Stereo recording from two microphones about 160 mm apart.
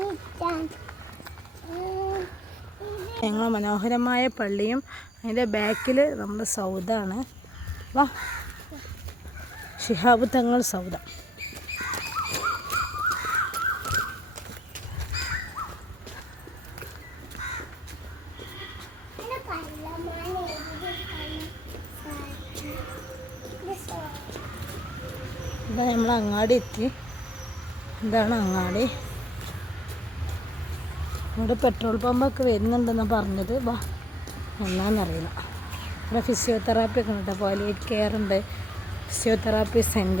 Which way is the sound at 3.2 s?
25° left (ahead or behind).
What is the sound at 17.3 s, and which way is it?
Crow, 90° right.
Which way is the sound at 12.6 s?
70° right (ahead or behind).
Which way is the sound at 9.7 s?
15° left (ahead or behind).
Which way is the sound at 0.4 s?
Centre (ahead or behind).